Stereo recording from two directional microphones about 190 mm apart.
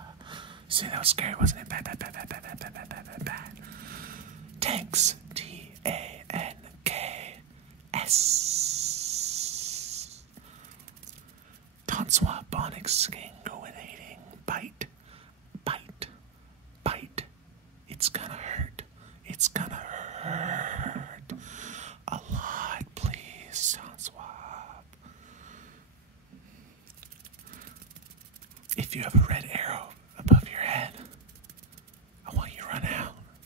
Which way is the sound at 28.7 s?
35° right (ahead or behind).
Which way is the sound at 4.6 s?
35° right (ahead or behind).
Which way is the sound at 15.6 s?
30° right (ahead or behind).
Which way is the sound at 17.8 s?
30° right (ahead or behind).